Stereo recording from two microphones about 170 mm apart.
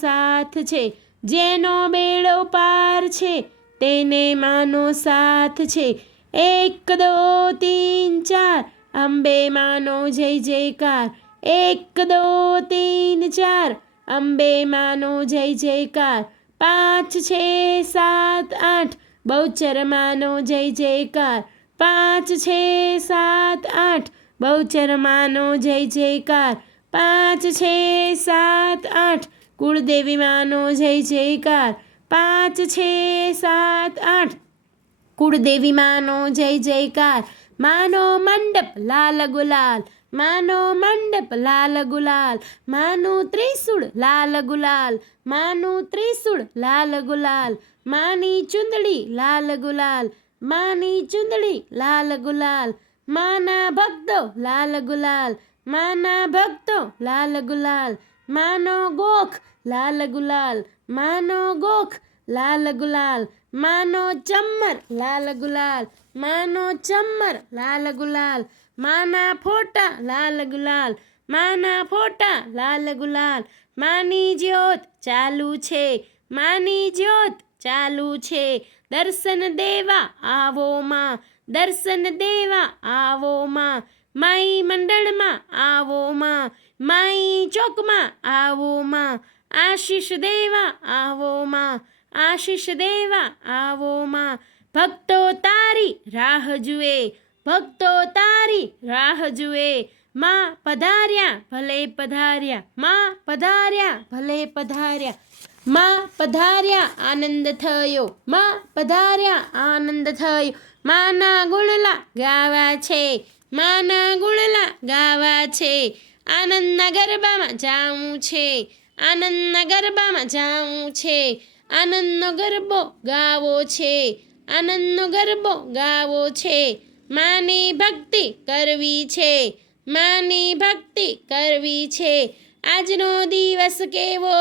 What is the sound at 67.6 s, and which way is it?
Speech, 65° right (ahead or behind).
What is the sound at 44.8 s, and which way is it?
A woman's voice, 40° right (ahead or behind).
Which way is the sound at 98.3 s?
45° right (ahead or behind).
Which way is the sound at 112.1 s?
30° right (ahead or behind).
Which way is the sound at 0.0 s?
40° right (ahead or behind).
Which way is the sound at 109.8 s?
25° right (ahead or behind).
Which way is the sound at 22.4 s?
35° right (ahead or behind).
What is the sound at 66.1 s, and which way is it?
A woman's voice, 35° right (ahead or behind).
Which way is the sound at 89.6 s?
45° right (ahead or behind).